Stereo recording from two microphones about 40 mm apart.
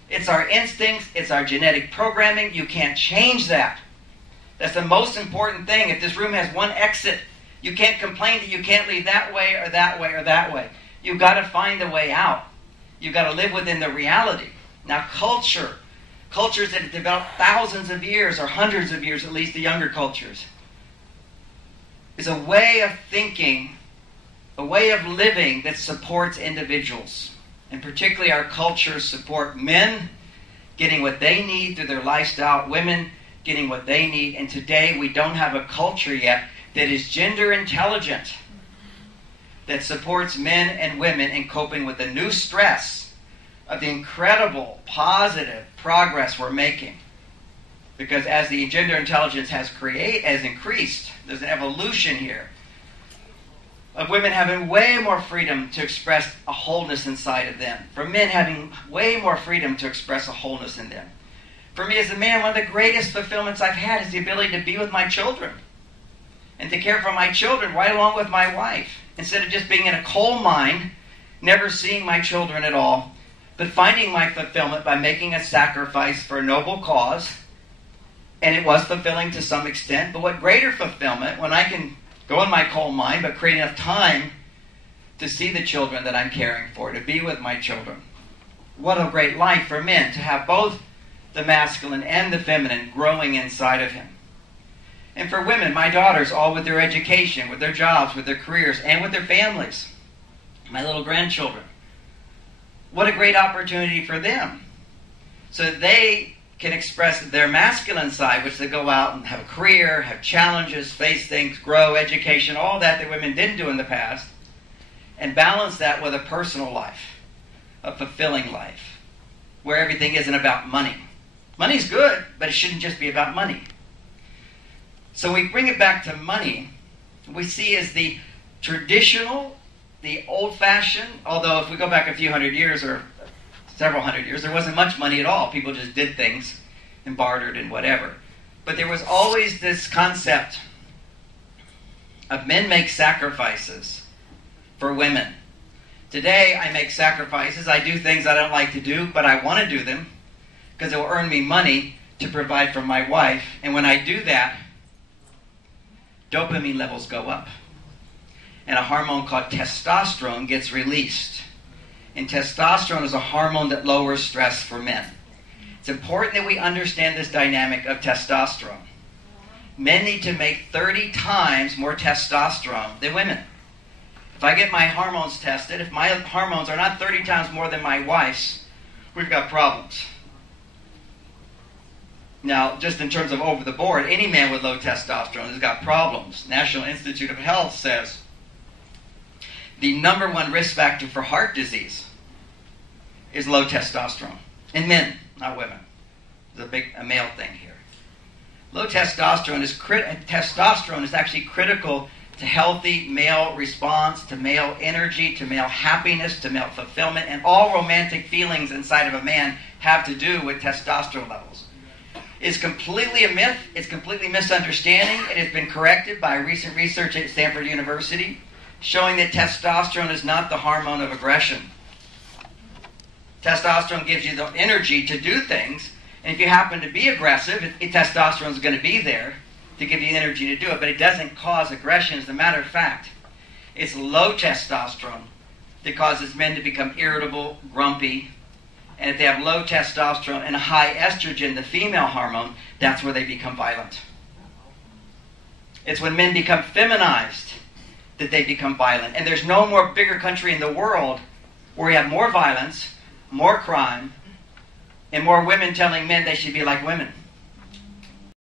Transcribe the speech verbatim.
It's our instincts. It's our genetic programming. You can't change that. That's the most important thing. If this room has one exit, you can't complain that you can't leave that way or that way or that way. You've got to find a way out. You've got to live within the reality. Now, culture. Cultures that have developed thousands of years, or hundreds of years, at least the younger cultures, is a way of thinking, a way of living that supports individuals. And particularly our cultures support men getting what they need through their lifestyle, women getting what they need. And today we don't have a culture yet that is gender intelligent, that supports men and women in coping with the new stress of the incredible positive progress we're making. Because as the gender intelligence has create has increased, there's an evolution here of women having way more freedom to express a wholeness inside of them. For men having way more freedom to express a wholeness in them. For me as a man, one of the greatest fulfillments I've had is the ability to be with my children. And to care for my children right along with my wife. Instead of just being in a coal mine, never seeing my children at all, but finding my fulfillment by making a sacrifice for a noble cause. And it was fulfilling to some extent. But what greater fulfillment when I can go in my coal mine, but create enough time to see the children that I'm caring for, to be with my children. What a great life for men, to have both the masculine and the feminine growing inside of him. And for women, my daughters, all with their education, with their jobs, with their careers, and with their families. My little grandchildren. What a great opportunity for them. So that they can express their masculine side, which they go out and have a career, have challenges, face things, grow, education, all that that women didn't do in the past, and balance that with a personal life, a fulfilling life, where everything isn't about money. Money's good, but it shouldn't just be about money. So we bring it back to money, we see as the traditional, the old-fashioned, although if we go back a few hundred years or several hundred years, there wasn't much money at all. People just did things and bartered and whatever. But there was always this concept of men make sacrifices for women. Today, I make sacrifices. I do things I don't like to do, but I want to do them because it will earn me money to provide for my wife. And when I do that, dopamine levels go up. And a hormone called testosterone gets released. And testosterone is a hormone that lowers stress for men. It's important that we understand this dynamic of testosterone. Men need to make thirty times more testosterone than women. If I get my hormones tested, if my hormones are not thirty times more than my wife's, we've got problems. Now, just in terms of over the board, any man with low testosterone has got problems. National Institute of Health says the number one risk factor for heart disease is low testosterone. In men, not women. It's a big a male thing here. Low testosterone is crit- testosterone is actually critical to healthy male response, to male energy, to male happiness, to male fulfillment, and all romantic feelings inside of a man have to do with testosterone levels. It's completely a myth. It's completely misunderstanding. It has been corrected by recent research at Stanford University, showing that testosterone is not the hormone of aggression. Testosterone gives you the energy to do things, and if you happen to be aggressive, it, it, testosterone is going to be there to give you the energy to do it, but it doesn't cause aggression. As a matter of fact, it's low testosterone that causes men to become irritable, grumpy, and if they have low testosterone and high estrogen, the female hormone, that's where they become violent. It's when men become feminized that they become violent. And there's no more bigger country in the world where you have more violence, more crime, and more women telling men they should be like women.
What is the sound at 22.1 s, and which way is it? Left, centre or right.
Speech, left.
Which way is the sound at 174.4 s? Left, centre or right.
Left.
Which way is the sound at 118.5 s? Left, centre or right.
Centre.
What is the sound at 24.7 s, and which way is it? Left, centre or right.
Speech, left.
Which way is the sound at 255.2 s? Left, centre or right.
Centre.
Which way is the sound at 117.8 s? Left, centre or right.
Left.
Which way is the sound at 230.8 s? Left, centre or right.
Centre.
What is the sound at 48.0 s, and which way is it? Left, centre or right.
Speech, left.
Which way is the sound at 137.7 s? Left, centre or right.
Left.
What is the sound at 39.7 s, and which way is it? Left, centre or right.
Speech, left.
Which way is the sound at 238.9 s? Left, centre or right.
Left.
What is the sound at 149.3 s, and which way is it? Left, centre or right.
Speech, left.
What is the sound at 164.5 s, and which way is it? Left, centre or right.
Speech, left.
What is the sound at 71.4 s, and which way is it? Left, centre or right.
A man's voice, left.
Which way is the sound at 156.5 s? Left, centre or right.
Left.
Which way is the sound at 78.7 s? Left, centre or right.
Left.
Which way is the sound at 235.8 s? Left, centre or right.
Left.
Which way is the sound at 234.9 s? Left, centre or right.
Left.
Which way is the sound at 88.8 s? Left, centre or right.
Left.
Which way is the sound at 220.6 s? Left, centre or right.
Centre.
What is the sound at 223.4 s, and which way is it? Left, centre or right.
Speech, left.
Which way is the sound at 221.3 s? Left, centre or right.
Left.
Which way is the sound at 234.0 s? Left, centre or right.
Left.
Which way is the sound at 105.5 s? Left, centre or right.
Left.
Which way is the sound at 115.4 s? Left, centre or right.
Left.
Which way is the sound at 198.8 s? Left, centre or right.
Left.